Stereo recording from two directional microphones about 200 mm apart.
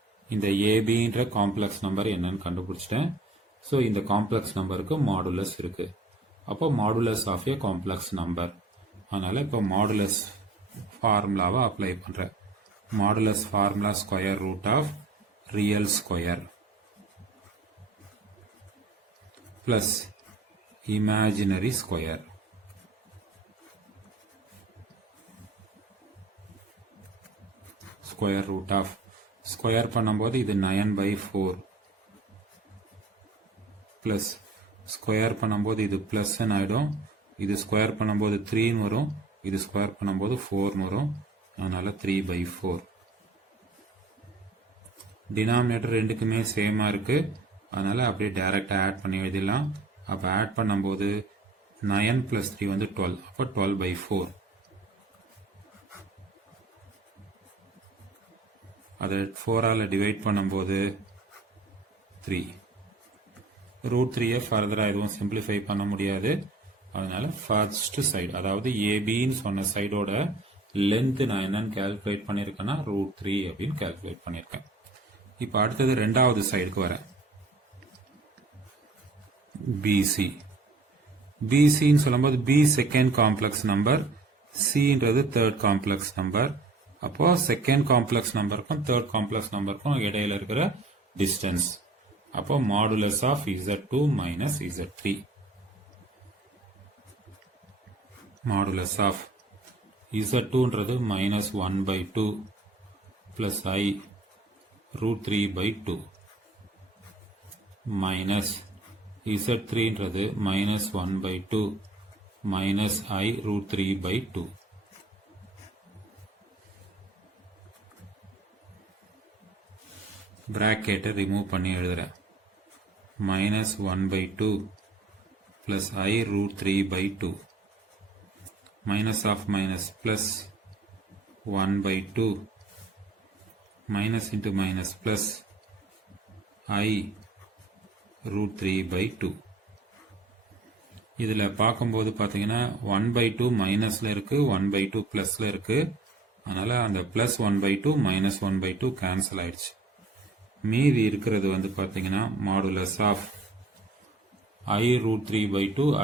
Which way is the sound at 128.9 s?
50° right (ahead or behind).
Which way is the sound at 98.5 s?
50° right (ahead or behind).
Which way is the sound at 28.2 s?
50° right (ahead or behind).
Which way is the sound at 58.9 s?
50° right (ahead or behind).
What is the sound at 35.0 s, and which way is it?
Speech, 50° right (ahead or behind).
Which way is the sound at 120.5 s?
50° right (ahead or behind).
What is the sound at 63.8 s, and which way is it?
Speech, 50° right (ahead or behind).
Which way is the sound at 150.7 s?
45° right (ahead or behind).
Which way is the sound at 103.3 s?
35° right (ahead or behind).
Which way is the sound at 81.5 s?
50° right (ahead or behind).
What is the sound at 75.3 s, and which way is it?
Speech, 50° right (ahead or behind).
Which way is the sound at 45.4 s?
50° right (ahead or behind).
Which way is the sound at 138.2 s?
50° right (ahead or behind).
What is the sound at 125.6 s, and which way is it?
Speech, 50° right (ahead or behind).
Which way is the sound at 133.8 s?
50° right (ahead or behind).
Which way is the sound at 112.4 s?
30° right (ahead or behind).